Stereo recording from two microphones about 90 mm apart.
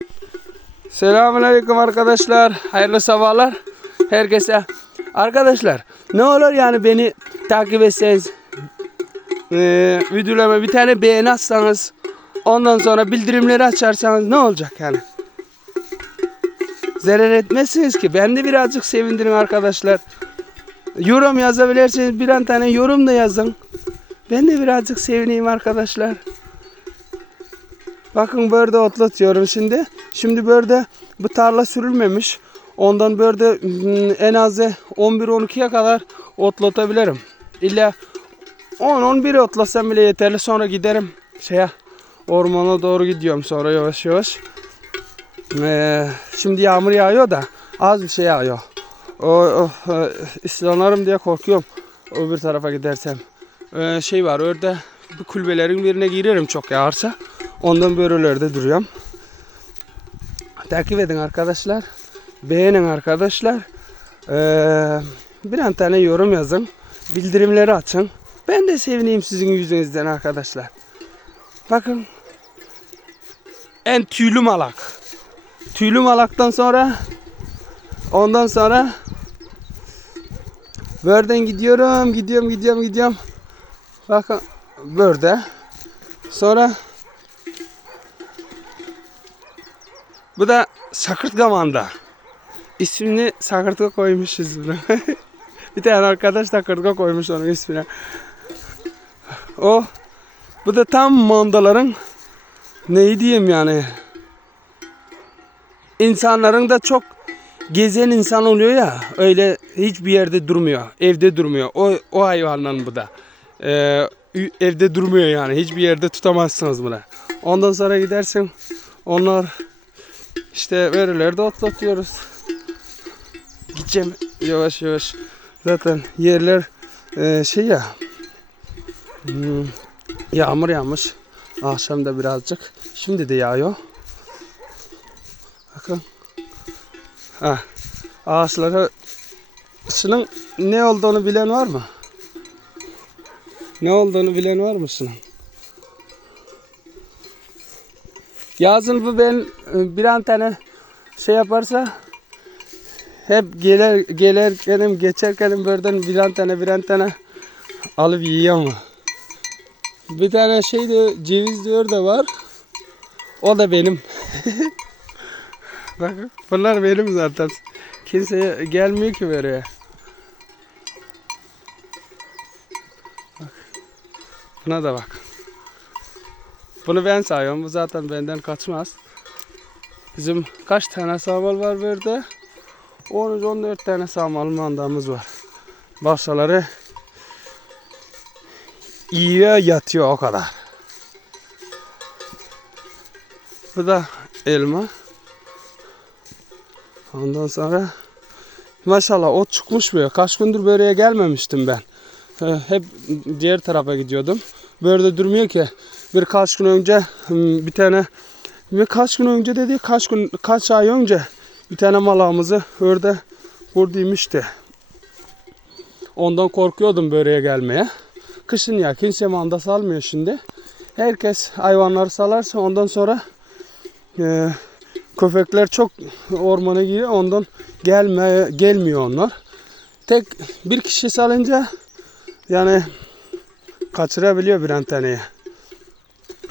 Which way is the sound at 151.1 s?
30° right (ahead or behind).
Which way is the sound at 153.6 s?
35° right (ahead or behind).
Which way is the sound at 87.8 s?
45° right (ahead or behind).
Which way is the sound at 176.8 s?
5° right (ahead or behind).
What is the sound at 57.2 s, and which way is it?
Speech, 35° right (ahead or behind).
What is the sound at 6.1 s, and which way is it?
A man's voice, 30° right (ahead or behind).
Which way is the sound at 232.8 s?
55° right (ahead or behind).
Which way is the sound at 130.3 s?
25° right (ahead or behind).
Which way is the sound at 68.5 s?
15° right (ahead or behind).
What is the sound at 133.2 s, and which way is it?
Speech, 40° right (ahead or behind).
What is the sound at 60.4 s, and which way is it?
Music, 40° right (ahead or behind).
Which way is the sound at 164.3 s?
55° right (ahead or behind).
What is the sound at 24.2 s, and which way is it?
Speech, 5° right (ahead or behind).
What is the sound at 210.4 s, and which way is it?
Speech, 60° right (ahead or behind).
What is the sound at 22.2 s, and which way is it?
Speech, 20° right (ahead or behind).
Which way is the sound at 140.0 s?
60° right (ahead or behind).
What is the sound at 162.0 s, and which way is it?
Stir, 85° right.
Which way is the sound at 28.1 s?
20° right (ahead or behind).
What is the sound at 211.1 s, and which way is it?
Speech, 40° right (ahead or behind).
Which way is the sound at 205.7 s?
50° right (ahead or behind).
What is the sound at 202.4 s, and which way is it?
Speech, 90° right.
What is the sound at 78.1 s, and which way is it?
Speech, 35° right (ahead or behind).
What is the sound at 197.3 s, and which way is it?
Speech, 40° right (ahead or behind).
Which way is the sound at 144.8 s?
90° right.